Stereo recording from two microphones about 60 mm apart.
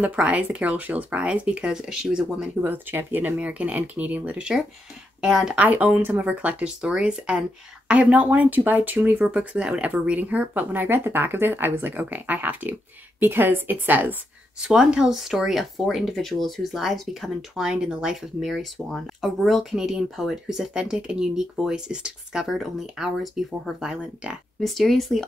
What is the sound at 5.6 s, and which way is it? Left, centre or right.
Speech, right.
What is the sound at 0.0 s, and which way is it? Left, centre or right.
Speech, right.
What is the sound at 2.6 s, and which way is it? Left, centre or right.
Speech, right.